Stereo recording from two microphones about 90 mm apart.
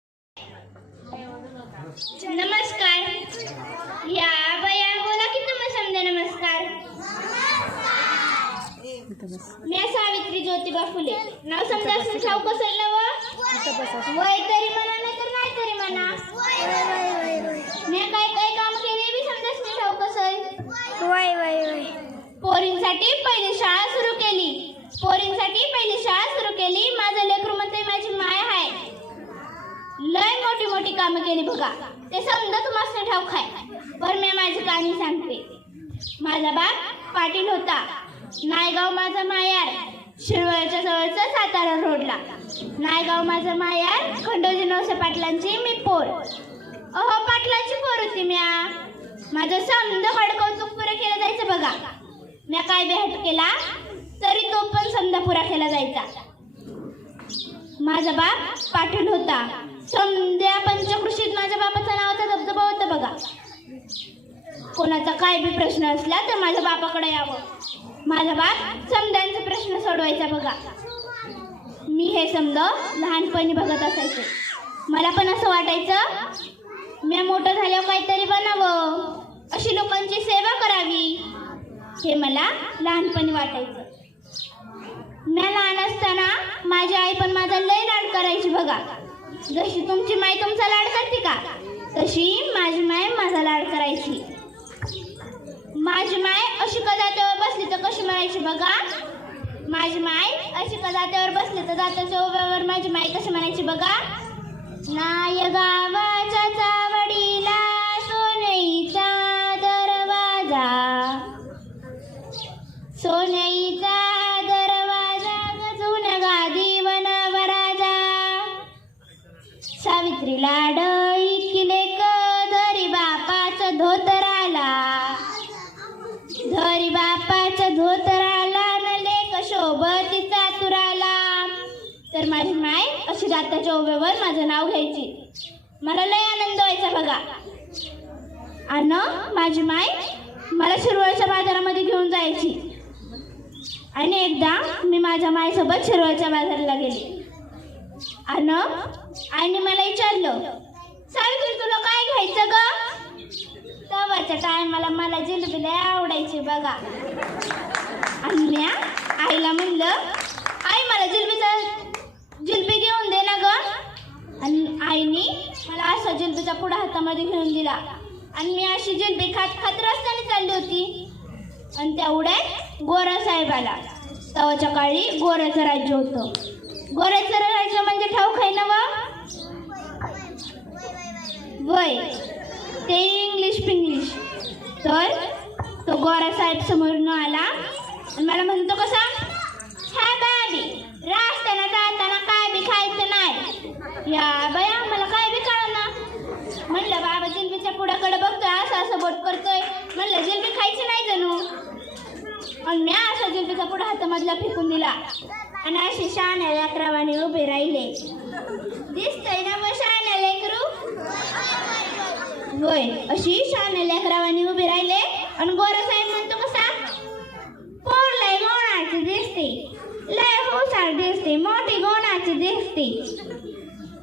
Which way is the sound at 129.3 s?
Centre (ahead or behind).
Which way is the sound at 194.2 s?
Centre (ahead or behind).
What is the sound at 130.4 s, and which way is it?
Child singing, 45° left (ahead or behind).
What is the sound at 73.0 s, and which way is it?
A woman's voice, 10° right (ahead or behind).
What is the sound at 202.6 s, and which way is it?
Speech, centre (ahead or behind).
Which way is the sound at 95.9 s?
Centre (ahead or behind).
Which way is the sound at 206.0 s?
5° right (ahead or behind).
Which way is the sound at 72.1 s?
Centre (ahead or behind).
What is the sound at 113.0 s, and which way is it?
Child singing, 5° right (ahead or behind).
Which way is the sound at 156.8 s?
10° left (ahead or behind).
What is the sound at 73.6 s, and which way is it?
Speech, 50° left (ahead or behind).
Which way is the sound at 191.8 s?
Centre (ahead or behind).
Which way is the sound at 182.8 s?
5° right (ahead or behind).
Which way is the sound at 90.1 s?
Centre (ahead or behind).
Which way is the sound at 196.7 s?
5° right (ahead or behind).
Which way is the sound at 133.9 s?
5° right (ahead or behind).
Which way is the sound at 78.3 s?
5° left (ahead or behind).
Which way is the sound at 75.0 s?
Centre (ahead or behind).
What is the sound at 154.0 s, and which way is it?
A woman's voice, centre (ahead or behind).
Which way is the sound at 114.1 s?
50° left (ahead or behind).